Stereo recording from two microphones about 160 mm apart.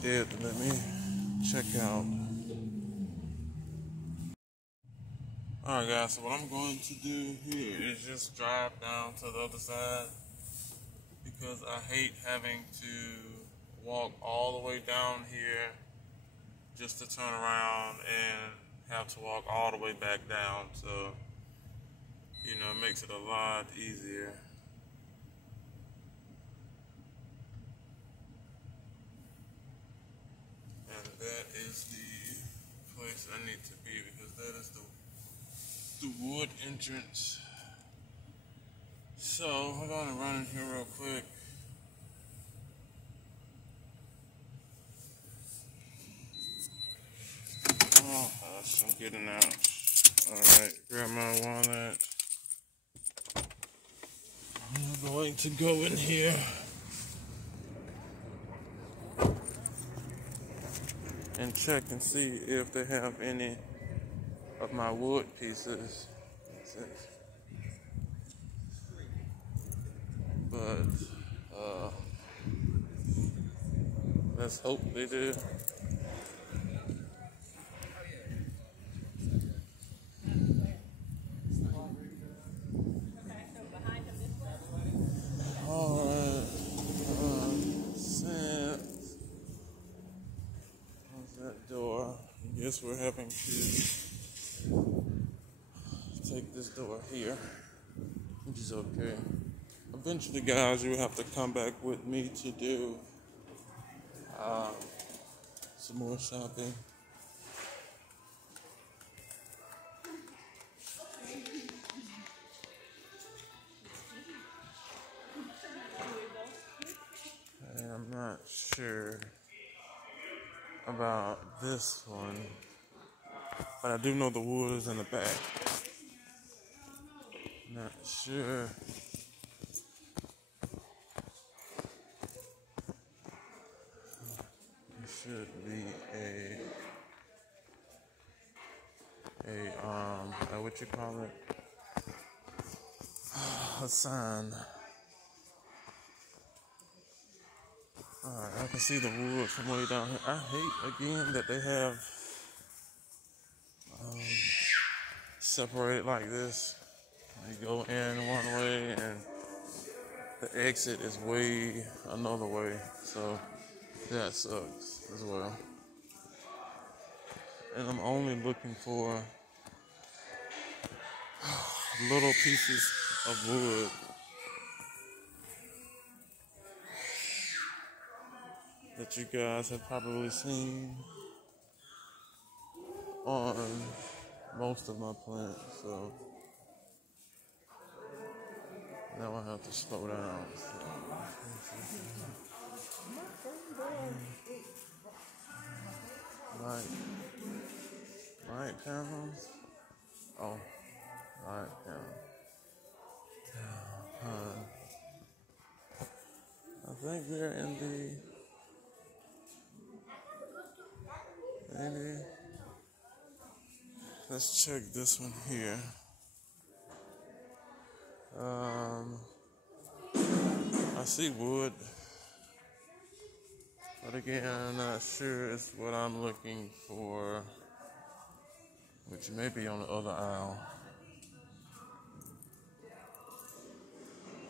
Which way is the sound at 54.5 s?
35° right (ahead or behind).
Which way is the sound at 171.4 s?
10° right (ahead or behind).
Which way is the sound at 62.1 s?
30° right (ahead or behind).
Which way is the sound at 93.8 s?
50° left (ahead or behind).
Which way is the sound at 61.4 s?
15° right (ahead or behind).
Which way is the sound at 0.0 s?
20° right (ahead or behind).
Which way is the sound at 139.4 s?
20° right (ahead or behind).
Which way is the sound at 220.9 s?
Centre (ahead or behind).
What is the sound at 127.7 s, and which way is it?
Speech, 15° right (ahead or behind).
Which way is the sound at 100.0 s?
25° right (ahead or behind).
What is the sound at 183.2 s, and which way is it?
Speech, 5° left (ahead or behind).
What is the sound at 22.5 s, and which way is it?
Speech, 15° right (ahead or behind).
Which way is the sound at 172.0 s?
Centre (ahead or behind).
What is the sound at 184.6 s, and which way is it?
Speech, 10° right (ahead or behind).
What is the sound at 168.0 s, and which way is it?
Speech, 35° right (ahead or behind).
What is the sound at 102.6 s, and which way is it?
Speech, 30° right (ahead or behind).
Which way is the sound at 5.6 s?
5° right (ahead or behind).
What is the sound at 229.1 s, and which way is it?
Speech, 5° right (ahead or behind).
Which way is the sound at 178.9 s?
10° right (ahead or behind).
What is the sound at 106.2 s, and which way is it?
Speech, 30° right (ahead or behind).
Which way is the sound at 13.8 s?
15° left (ahead or behind).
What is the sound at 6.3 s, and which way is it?
Speech, 25° right (ahead or behind).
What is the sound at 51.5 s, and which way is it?
Speech, 15° right (ahead or behind).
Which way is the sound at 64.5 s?
20° right (ahead or behind).